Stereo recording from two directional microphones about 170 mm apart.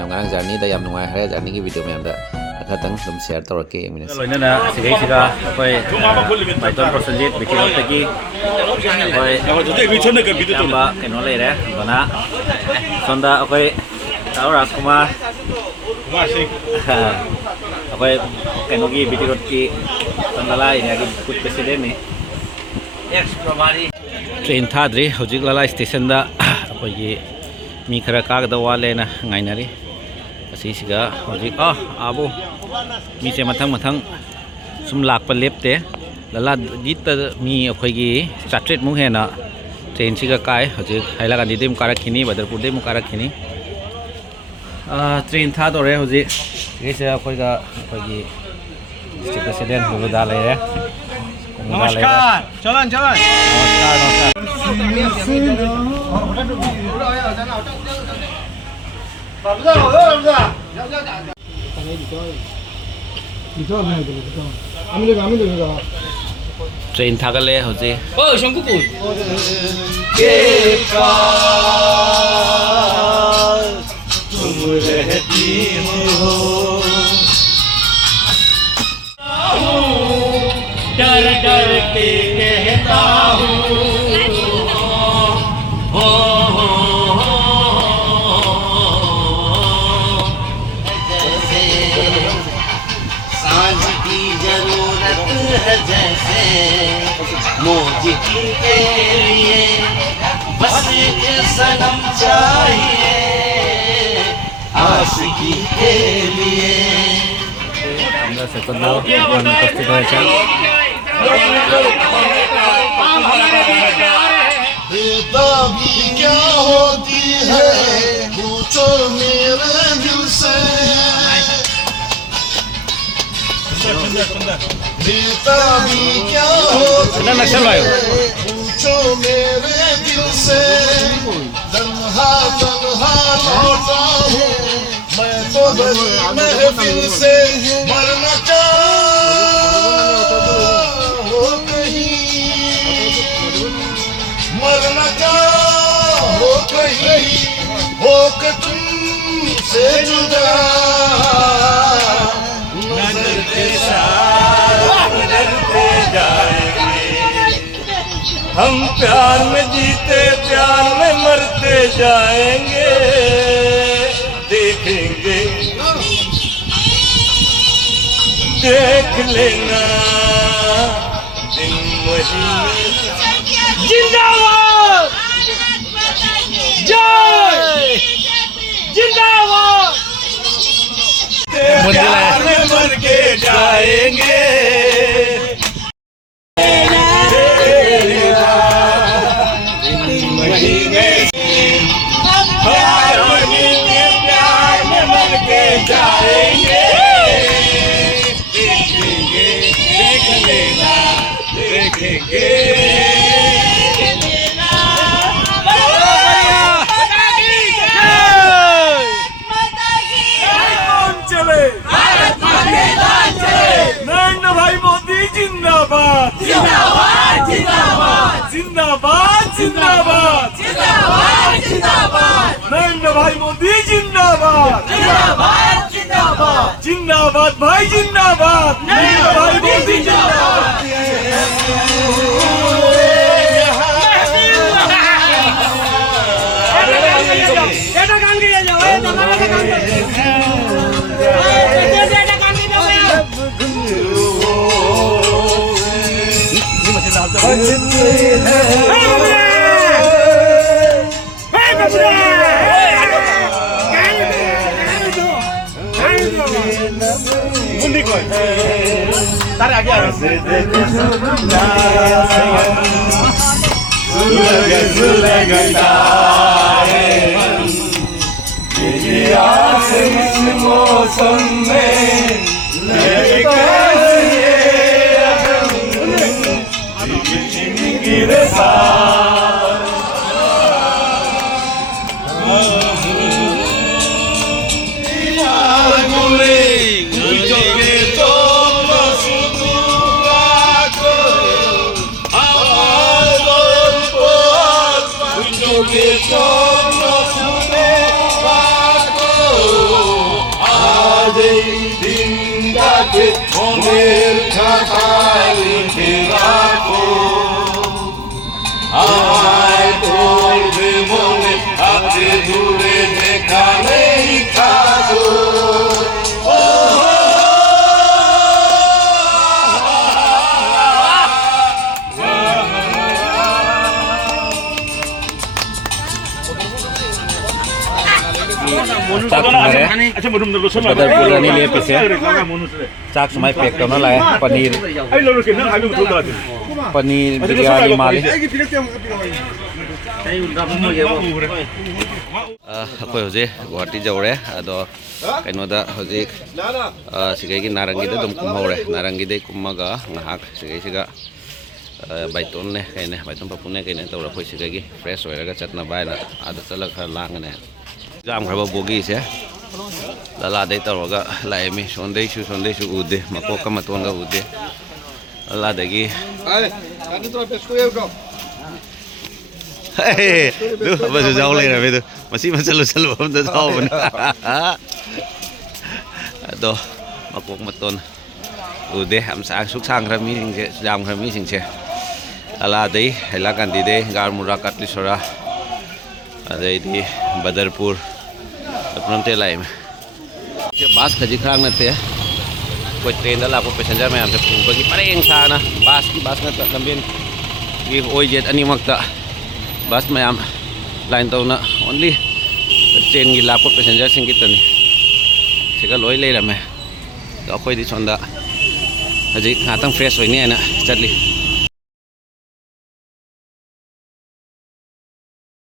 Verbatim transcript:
ngana journey da yam nungai hare journey ki video mayam da khatang dum share torake yengmina loinana sigai siga koi Baiton Prosenjit bikinot tagi koi yamba keno leire bana sonda koi Tao Rajkumar Kumar Singh koi keno ki bikinot ki sondala ini ki put presiden ni ex Pramari train thadri hojik lala station da koi ki mi khara ka da wale na ngainari asiga hojik ah abu mi se mathang mathang sum lak pa lepte lala ditta mi akhoi gi chatret mu hena train siga kai hojik haila kan didim karak khini badarpur de mu karak khini ah train tha dore hojik gese akhoi ga akhoi gi district president Huludar le re namaskar chalan chalan namaskar namaskar train thagale hoje oh shangkuku ke paas tum rehti ho dar dar ke kehta hu ho जैसे मोजी के लिए बस एक सनम चाहिए आशिकी के लिए আমরা second উপস্থিত হয়েছেন बेटा भी क्या होती है पूछो मेरे दिल से बेटा भी क्या होती है पूछो मेरे दिल से तन्हा तन्हा लौटा हूँ मैं तो बड़ी महफिल से मरना चाहो कहीं मरना चाहो कहीं हो के तुमसे जुदा नजर के साथ डरते जाएंगे हम प्यार में जीते प्यार में मरते जाएंगे देखेंगे देख लेना दिन महीने जिंदाबाद जय जिंदाबाद प्यार में मर के जाएंगे जाएंगे देखेंगे देख लेना देखेंगे कौन चले नरेंद्र भाई मोदी जिंदाबाद जिंदाबाद जिंदाबाद जिंदाबाद जिंदाबाद जिंदाबाद जिंदाबाद नरेंद्र भाई मोदी जिंदाबाद जिंदाबाद जिंदाबाद जिंदाबाद भाई जिंदाबाद नरेंद्र भाई मोदी जिंदाबाद এটা গান গিয়ে যাও এই তোমার গান গাও এটা গান গিয়ে যাও मुंडी कोई तारे आगे आ सुलग सुलगता है मेरी आस इस मौसम में মনের খাতায় লিখে রাখো আমায় করবে মনে আছে দূরে যেখানেই থাকো चाक समय पैक करना लाया पनीर पनीर बिरयानी माले अखोई हजे गुवाहाटी जौरे अदो कइनोदा हजिक सिगैगी नारंगीदा दम कुमहौरे नारंगीदे कुमगा ngahak sigaiga बाइटोन ने कइने बाइटोन पपुने कइने तौरा खoi sigैगी फ्रेश होइरागा चटना बायना आदा चलक लांगने जाम खरबा बोगी से लाला दे तौरगा लाइमी सोंदे सु सोंदे सु उदे मको का मतोंगा उदे लाला देगी अरे कानी तो पेस्को ये को ए दु बस जाओ ले रे दु मसी मचलो चलो हम तो जाओ बन दो मको मतोन उदे हम सा सुख सांग रमी सिंग से जाम रमी सिंग से लाला दे हैला कांदी दे गारमुरा काटलिसोरा अदैदी बदरपुर अपनते लाइम बस खजी खरांग नते कोई ट्रेन दा लाको पैसेंजर में हमसे पुबगी परेंग साना बस की बस नत लंबिन की ओय जेट अनि मक्ता बस में हम लाइन तौना ओनली ट्रेन की लाको पैसेंजर सिंग की तनी सिगा लोय ले रमे तो कोई दी सोंदा हजी खातंग फ्रेश होइनी ना चटली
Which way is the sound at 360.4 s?
Centre (ahead or behind).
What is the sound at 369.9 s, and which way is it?
A man's voice, 5° left (ahead or behind).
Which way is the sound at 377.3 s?
5° left (ahead or behind).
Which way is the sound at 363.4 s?
Centre (ahead or behind).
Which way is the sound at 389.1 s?
5° right (ahead or behind).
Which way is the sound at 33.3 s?
Centre (ahead or behind).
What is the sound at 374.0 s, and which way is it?
A man's voice, 5° left (ahead or behind).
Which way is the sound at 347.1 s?
10° left (ahead or behind).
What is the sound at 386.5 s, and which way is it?
Speech, 15° left (ahead or behind).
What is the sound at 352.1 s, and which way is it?
Speech, 10° left (ahead or behind).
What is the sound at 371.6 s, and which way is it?
A man's voice, 10° right (ahead or behind).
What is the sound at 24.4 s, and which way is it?
A man's voice, centre (ahead or behind).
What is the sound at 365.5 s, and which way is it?
Speech, 10° left (ahead or behind).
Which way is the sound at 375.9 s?
15° left (ahead or behind).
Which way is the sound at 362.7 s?
15° left (ahead or behind).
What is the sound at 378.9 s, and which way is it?
Speech, 10° left (ahead or behind).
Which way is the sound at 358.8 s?
Centre (ahead or behind).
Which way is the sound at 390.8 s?
5° right (ahead or behind).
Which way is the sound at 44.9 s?
5° left (ahead or behind).